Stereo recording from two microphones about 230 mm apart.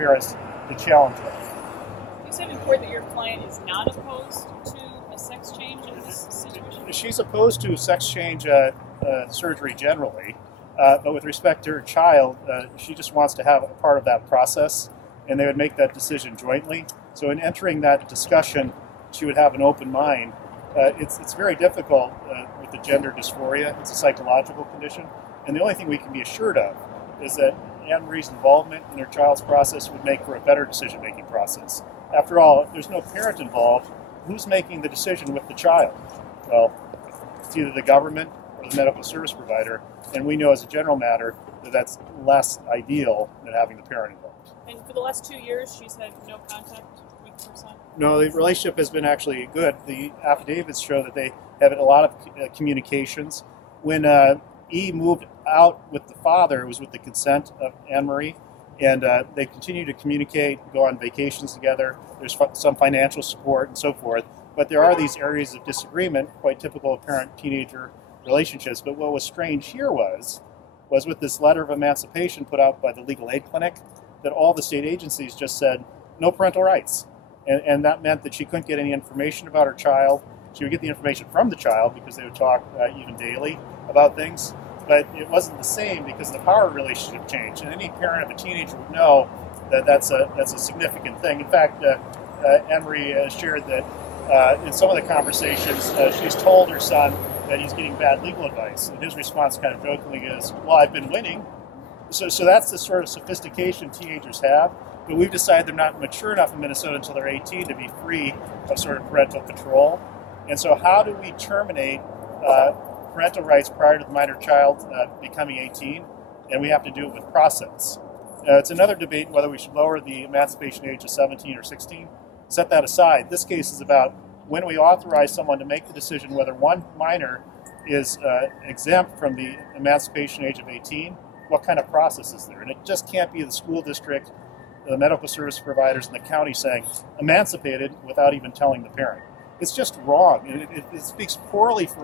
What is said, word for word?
us to challenge us. You said in court that your client is not opposed to a sex change in this situation? She's opposed to sex change uh, uh, surgery generally, uh, but with respect to her child, uh, she just wants to have a part of that process, and they would make that decision jointly. So in entering that discussion, she would have an open mind. Uh, it's, it's very difficult uh, with the gender dysphoria. It's a psychological condition, and the only thing we can be assured of is that Anne-Marie's involvement in her child's process would make for a better decision-making process. After all, if there's no parent involved, who's making the decision with the child? Well, it's either the government or the medical service provider, and we know as a general matter that that's less ideal than having the parent involved. And for the last two years, she's had no contact with her son? No, the relationship has been actually good. The affidavits show that they have a lot of uh, communications. When uh, E moved out with the father, it was with the consent of Anne-Marie, and uh, they continue to communicate, go on vacations together. There's f- some financial support and so forth, but there are these areas of disagreement, quite typical of parent-teenager relationships. But what was strange here was, was with this letter of emancipation put out by the Legal Aid Clinic, that all the state agencies just said, no parental rights. And, and that meant that she couldn't get any information about her child. She would get the information from the child because they would talk uh, even daily about things. But it wasn't the same because the power relationship changed. And any parent of a teenager would know that that's a that's a significant thing. In fact, uh, uh, Anne-Marie uh, shared that uh, in some of the conversations, uh, she's told her son that he's getting bad legal advice. And his response kind of jokingly is, well, I've been winning. So, so that's the sort of sophistication teenagers have. But we've decided they're not mature enough in Minnesota until they're eighteen to be free of sort of parental control. And so how do we terminate uh, parental rights prior to the minor child uh, becoming eighteen? And we have to do it with process. Uh, it's another debate whether we should lower the emancipation age to seventeen or sixteen. Set that aside. This case is about when we authorize someone to make the decision whether one minor is uh, exempt from the emancipation age of eighteen, what kind of process is there? And it just can't be the school district, the medical service providers, and the county saying emancipated without even telling the parent. It's just wrong. It, it, it speaks poorly for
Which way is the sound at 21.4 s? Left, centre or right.
Centre.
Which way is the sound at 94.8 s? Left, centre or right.
Centre.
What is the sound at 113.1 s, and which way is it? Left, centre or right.
Speech, centre.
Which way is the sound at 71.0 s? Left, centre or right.
Centre.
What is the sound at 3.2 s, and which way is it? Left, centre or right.
Speech, right.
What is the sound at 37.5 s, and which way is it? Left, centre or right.
Speech, centre.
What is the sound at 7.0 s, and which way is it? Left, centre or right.
Speech, left.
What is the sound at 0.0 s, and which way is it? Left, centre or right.
Speech, centre.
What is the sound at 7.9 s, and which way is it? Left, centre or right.
Speech, left.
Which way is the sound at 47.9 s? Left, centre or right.
Left.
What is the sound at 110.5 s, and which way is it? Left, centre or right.
Speech, centre.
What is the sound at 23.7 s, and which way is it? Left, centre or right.
Speech, centre.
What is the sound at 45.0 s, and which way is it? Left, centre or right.
Speech, right.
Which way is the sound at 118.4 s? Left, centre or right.
Centre.